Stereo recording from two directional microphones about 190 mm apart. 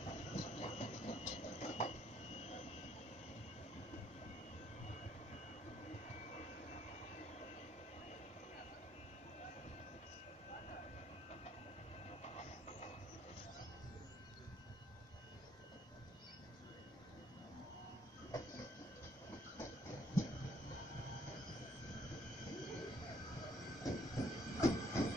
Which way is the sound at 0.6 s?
35° left (ahead or behind).